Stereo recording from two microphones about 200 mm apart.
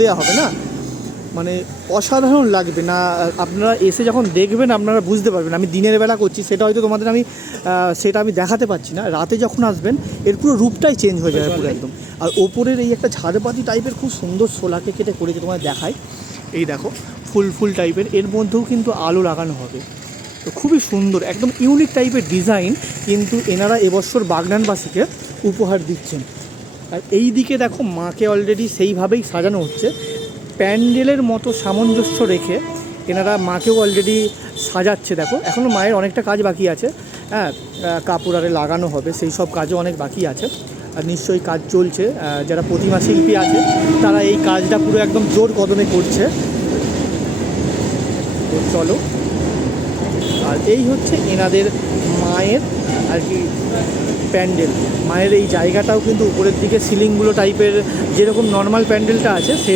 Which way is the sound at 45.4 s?
15° right (ahead or behind).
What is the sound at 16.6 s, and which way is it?
Speech, centre (ahead or behind).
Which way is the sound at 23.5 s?
15° right (ahead or behind).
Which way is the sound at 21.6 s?
10° right (ahead or behind).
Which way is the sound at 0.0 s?
15° right (ahead or behind).